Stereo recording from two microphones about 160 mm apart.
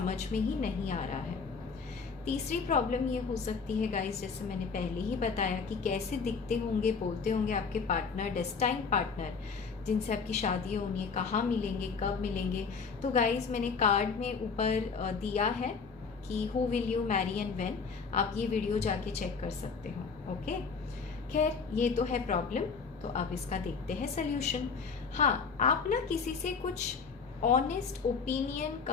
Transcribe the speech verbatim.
समझ में ही नहीं आ रहा है। तीसरी प्रॉब्लम ये हो सकती है गाइस, जैसे मैंने पहले ही बताया कि कैसे दिखते होंगे, बोलते होंगे आपके पार्टनर, डेस्टाइन पार्टनर जिनसे आपकी शादी होनी है, कहाँ मिलेंगे, कब मिलेंगे। तो गाइस मैंने कार्ड में ऊपर दिया है कि who will you Mary and when, आप ये वीडियो जाके चेक कर सकते हो। ओके, खैर ये तो है प्रॉब्लम, तो अब इसका देखते हैं सल्यूशन। हाँ, आप ना किसी से कुछ ऑनेस्ट ओपिनियन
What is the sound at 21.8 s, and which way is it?
A woman's voice, 50° left (ahead or behind).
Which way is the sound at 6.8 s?
50° left (ahead or behind).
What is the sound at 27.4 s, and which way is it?
A woman's voice, 55° left (ahead or behind).